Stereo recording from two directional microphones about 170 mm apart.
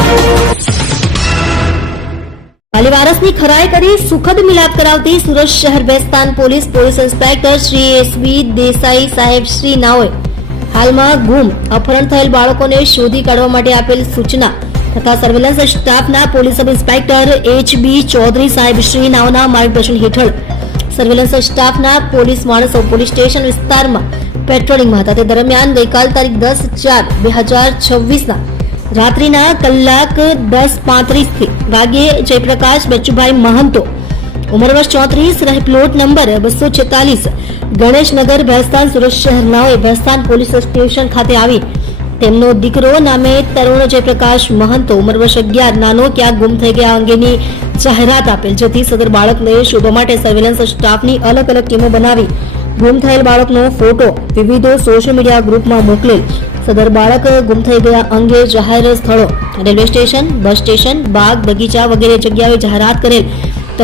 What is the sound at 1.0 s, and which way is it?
Music, centre (ahead or behind).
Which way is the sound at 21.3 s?
25° left (ahead or behind).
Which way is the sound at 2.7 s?
35° left (ahead or behind).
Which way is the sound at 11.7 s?
35° left (ahead or behind).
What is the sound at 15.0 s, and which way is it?
A woman's voice, 35° left (ahead or behind).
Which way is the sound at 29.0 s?
40° left (ahead or behind).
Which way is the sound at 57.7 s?
35° left (ahead or behind).